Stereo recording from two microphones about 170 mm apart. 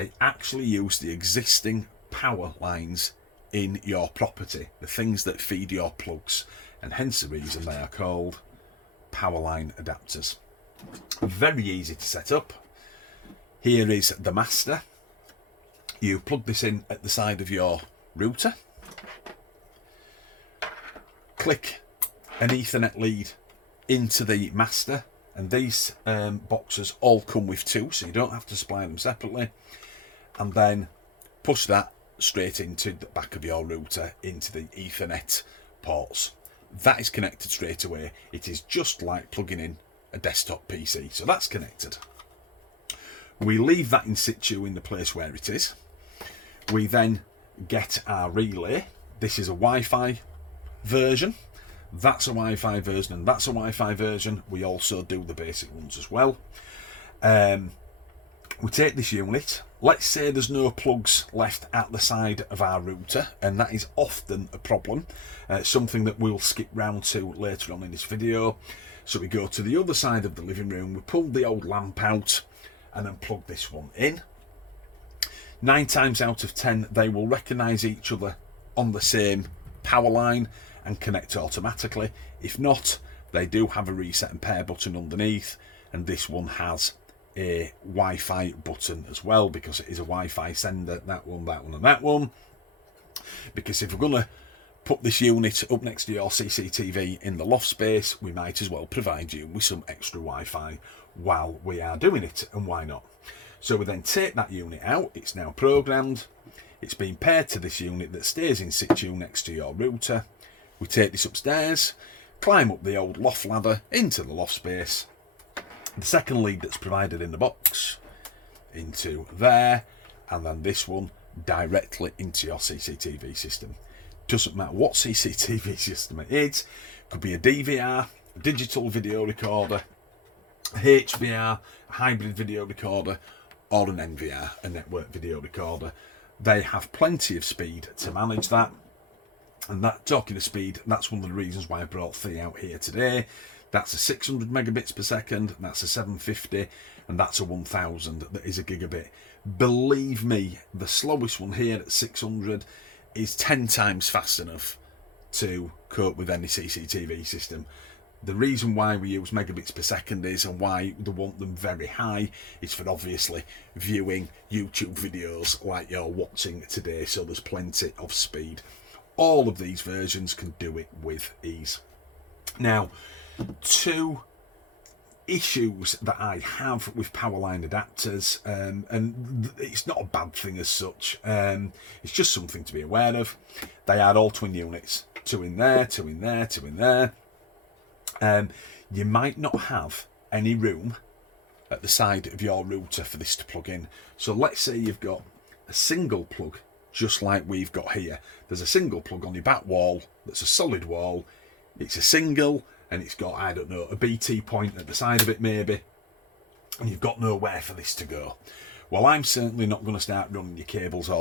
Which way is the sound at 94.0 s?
55° left (ahead or behind).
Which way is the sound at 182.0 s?
50° left (ahead or behind).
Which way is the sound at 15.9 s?
50° left (ahead or behind).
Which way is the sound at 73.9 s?
55° left (ahead or behind).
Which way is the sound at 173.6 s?
50° left (ahead or behind).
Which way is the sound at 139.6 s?
60° left (ahead or behind).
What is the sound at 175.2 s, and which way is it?
Speech, 50° left (ahead or behind).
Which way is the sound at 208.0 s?
60° left (ahead or behind).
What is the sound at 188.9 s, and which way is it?
Speech, 50° left (ahead or behind).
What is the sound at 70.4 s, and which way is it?
Speech, 55° left (ahead or behind).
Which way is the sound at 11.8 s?
55° left (ahead or behind).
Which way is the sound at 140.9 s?
55° left (ahead or behind).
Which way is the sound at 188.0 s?
45° left (ahead or behind).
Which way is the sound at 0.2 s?
55° left (ahead or behind).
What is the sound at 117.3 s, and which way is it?
Speech, 50° left (ahead or behind).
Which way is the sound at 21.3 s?
55° left (ahead or behind).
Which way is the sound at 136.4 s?
55° left (ahead or behind).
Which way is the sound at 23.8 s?
60° left (ahead or behind).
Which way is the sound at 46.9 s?
60° left (ahead or behind).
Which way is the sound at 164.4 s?
65° left (ahead or behind).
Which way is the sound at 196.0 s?
50° left (ahead or behind).